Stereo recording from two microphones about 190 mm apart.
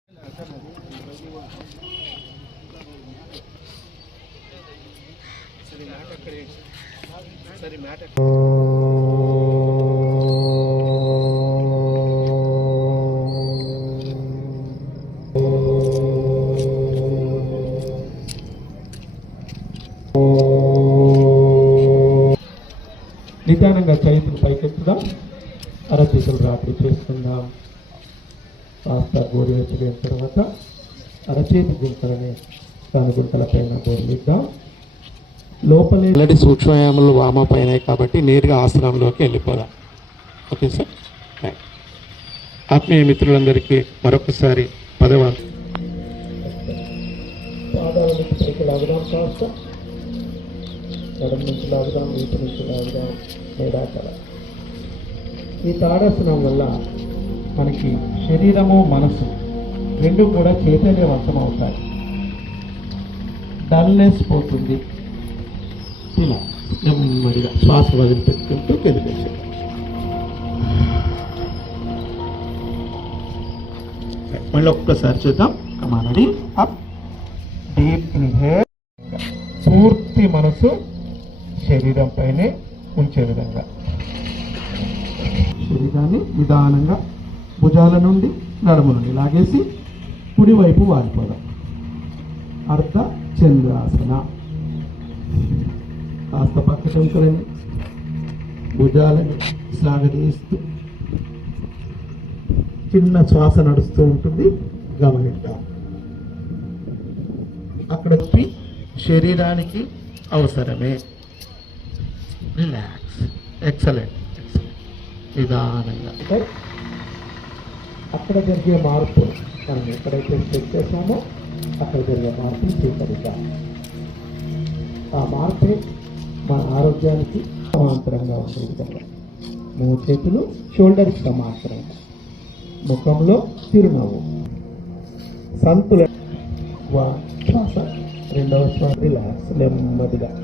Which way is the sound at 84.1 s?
50° right (ahead or behind).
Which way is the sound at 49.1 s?
40° left (ahead or behind).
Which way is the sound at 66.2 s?
30° left (ahead or behind).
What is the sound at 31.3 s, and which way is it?
Speech, 50° left (ahead or behind).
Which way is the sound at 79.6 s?
55° right (ahead or behind).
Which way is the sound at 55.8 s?
40° left (ahead or behind).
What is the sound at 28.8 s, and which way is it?
A man's voice, 35° left (ahead or behind).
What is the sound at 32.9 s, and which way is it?
Speech, 45° left (ahead or behind).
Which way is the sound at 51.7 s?
50° left (ahead or behind).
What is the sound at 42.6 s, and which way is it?
A man's voice, 5° right (ahead or behind).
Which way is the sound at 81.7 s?
55° right (ahead or behind).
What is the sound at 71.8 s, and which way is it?
Music, 35° left (ahead or behind).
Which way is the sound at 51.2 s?
35° left (ahead or behind).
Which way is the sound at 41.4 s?
5° left (ahead or behind).